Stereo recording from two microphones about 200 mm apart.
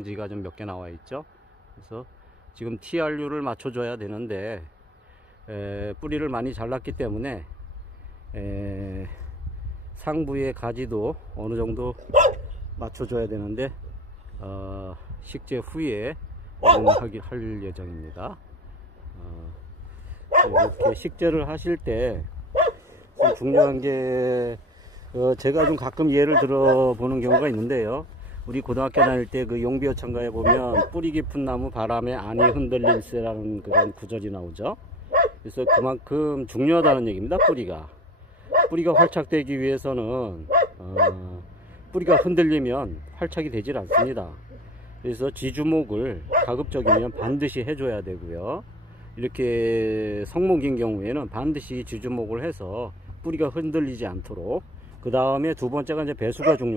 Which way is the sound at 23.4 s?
15° right (ahead or behind).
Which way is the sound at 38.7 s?
10° right (ahead or behind).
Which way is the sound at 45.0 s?
10° right (ahead or behind).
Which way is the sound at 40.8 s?
5° right (ahead or behind).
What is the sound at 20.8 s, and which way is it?
A man's voice, 10° right (ahead or behind).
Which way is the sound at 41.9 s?
10° right (ahead or behind).